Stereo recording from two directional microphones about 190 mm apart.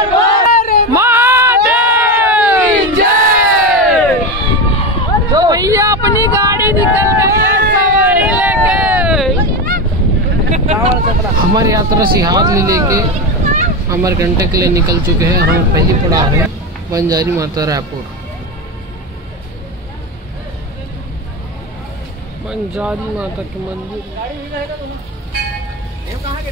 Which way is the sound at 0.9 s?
10° right (ahead or behind).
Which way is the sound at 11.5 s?
20° right (ahead or behind).